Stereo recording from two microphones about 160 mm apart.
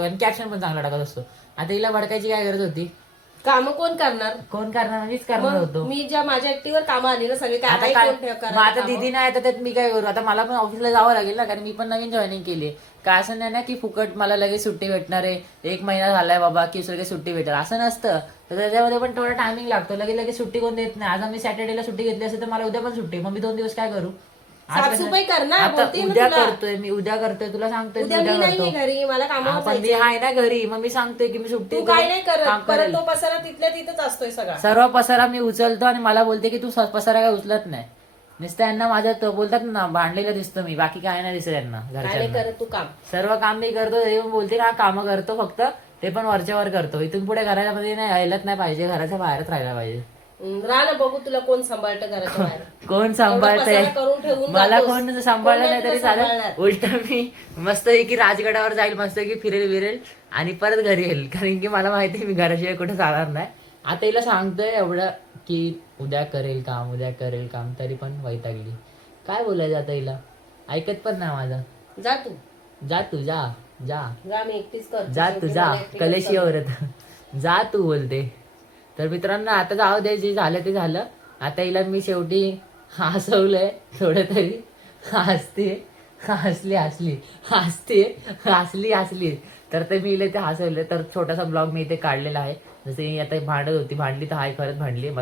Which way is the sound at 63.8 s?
30° right (ahead or behind).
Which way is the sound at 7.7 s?
20° right (ahead or behind).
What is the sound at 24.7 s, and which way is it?
A woman's voice, 20° left (ahead or behind).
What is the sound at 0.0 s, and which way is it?
Speech, 20° right (ahead or behind).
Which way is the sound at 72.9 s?
30° right (ahead or behind).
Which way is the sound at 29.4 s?
15° right (ahead or behind).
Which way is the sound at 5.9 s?
10° left (ahead or behind).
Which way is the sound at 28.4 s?
15° left (ahead or behind).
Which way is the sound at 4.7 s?
10° right (ahead or behind).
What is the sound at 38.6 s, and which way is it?
A woman's voice, 15° right (ahead or behind).